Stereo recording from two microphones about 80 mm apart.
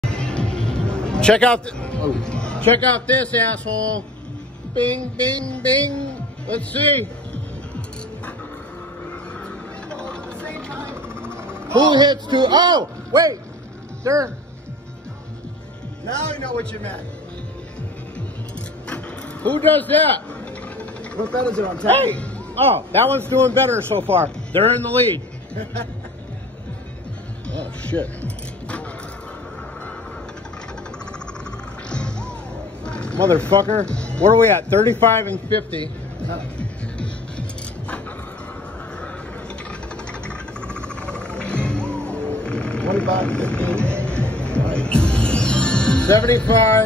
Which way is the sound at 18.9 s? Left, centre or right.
Centre.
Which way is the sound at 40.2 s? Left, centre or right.
Centre.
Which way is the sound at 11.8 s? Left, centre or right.
Right.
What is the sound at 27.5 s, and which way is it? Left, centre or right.
Speech, centre.